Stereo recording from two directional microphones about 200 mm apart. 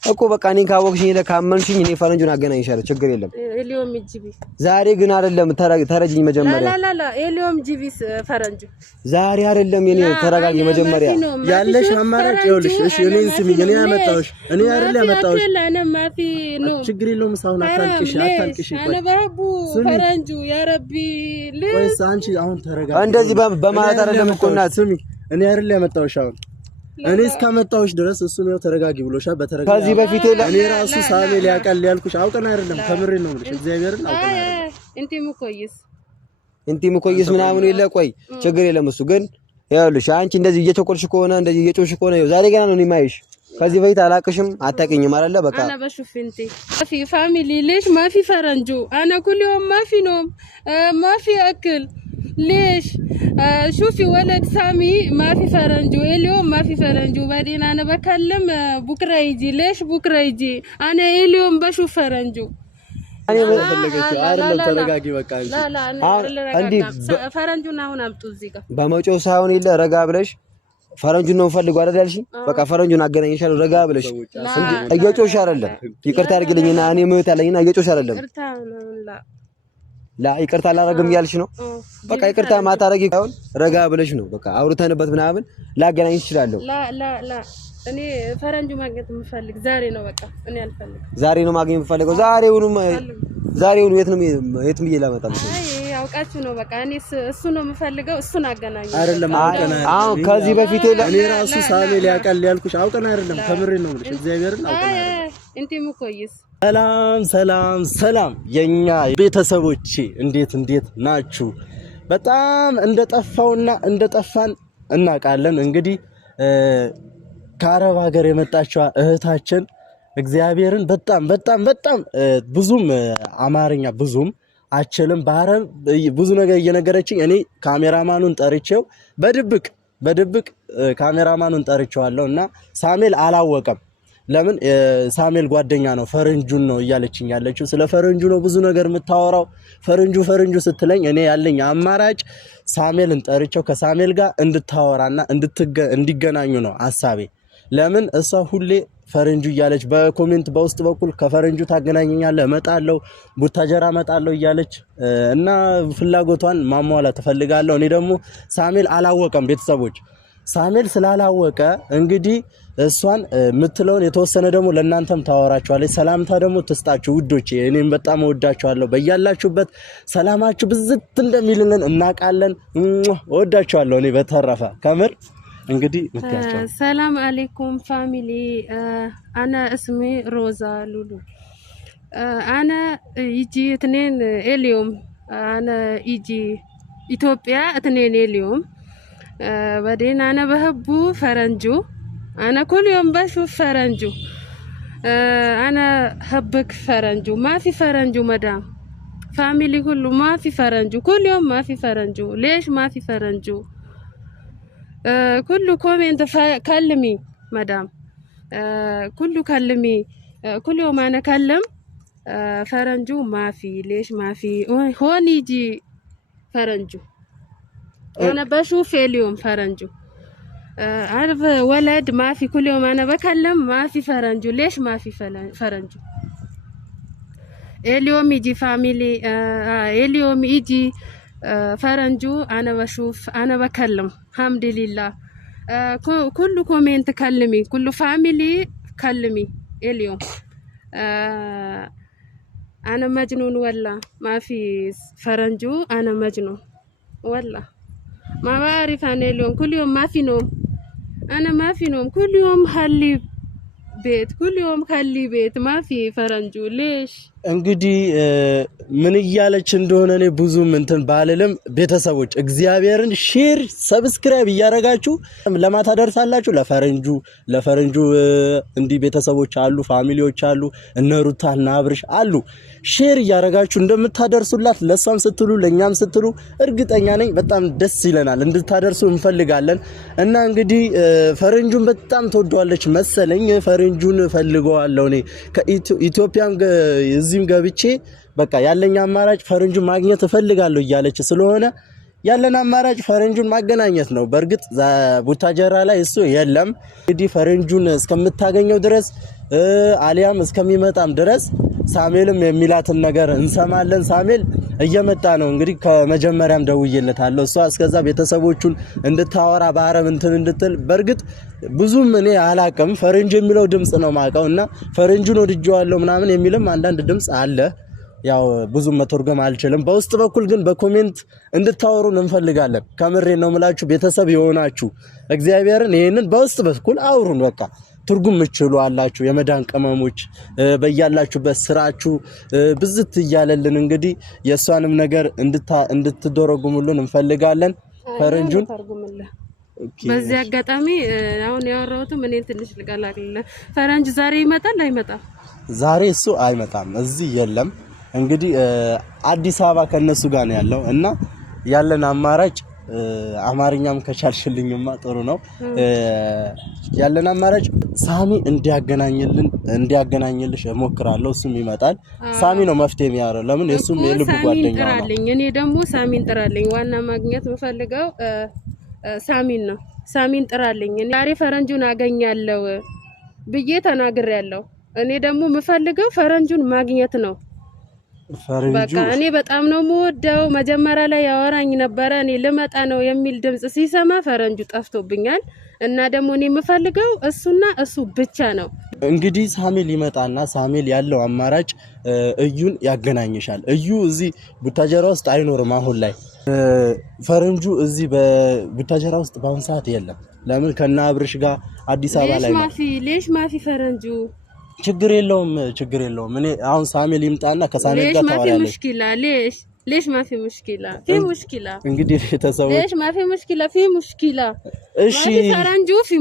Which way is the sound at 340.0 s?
55° left (ahead or behind).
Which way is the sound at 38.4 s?
40° left (ahead or behind).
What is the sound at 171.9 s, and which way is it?
Speech, 45° left (ahead or behind).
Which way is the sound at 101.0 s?
50° left (ahead or behind).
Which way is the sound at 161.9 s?
70° left (ahead or behind).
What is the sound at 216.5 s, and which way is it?
Speech, 40° left (ahead or behind).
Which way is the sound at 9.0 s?
40° left (ahead or behind).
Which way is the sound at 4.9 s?
30° left (ahead or behind).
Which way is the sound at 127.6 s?
25° left (ahead or behind).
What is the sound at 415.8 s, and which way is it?
Speech, 55° left (ahead or behind).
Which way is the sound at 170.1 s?
90° left.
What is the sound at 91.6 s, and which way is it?
A man's voice, 30° right (ahead or behind).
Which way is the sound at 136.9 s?
55° left (ahead or behind).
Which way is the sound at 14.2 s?
55° left (ahead or behind).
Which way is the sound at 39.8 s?
15° left (ahead or behind).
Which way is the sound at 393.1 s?
35° left (ahead or behind).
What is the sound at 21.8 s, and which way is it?
A woman's voice, 65° left (ahead or behind).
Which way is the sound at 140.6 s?
55° left (ahead or behind).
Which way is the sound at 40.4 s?
5° right (ahead or behind).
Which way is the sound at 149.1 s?
50° left (ahead or behind).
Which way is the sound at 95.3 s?
40° left (ahead or behind).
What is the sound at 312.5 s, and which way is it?
A man's voice, 35° left (ahead or behind).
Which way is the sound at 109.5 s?
30° left (ahead or behind).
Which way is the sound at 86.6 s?
35° left (ahead or behind).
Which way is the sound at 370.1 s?
35° left (ahead or behind).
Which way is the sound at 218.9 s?
45° left (ahead or behind).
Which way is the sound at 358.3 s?
30° left (ahead or behind).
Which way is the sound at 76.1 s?
35° left (ahead or behind).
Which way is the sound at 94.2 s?
45° right (ahead or behind).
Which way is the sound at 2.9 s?
35° left (ahead or behind).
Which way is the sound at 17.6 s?
40° left (ahead or behind).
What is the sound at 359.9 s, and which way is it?
Speech, 30° left (ahead or behind).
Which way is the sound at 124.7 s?
55° left (ahead or behind).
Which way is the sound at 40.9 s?
40° left (ahead or behind).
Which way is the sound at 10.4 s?
30° left (ahead or behind).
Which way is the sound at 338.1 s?
50° left (ahead or behind).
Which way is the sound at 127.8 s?
45° left (ahead or behind).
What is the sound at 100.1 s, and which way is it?
Speech, 25° left (ahead or behind).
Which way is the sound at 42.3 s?
30° left (ahead or behind).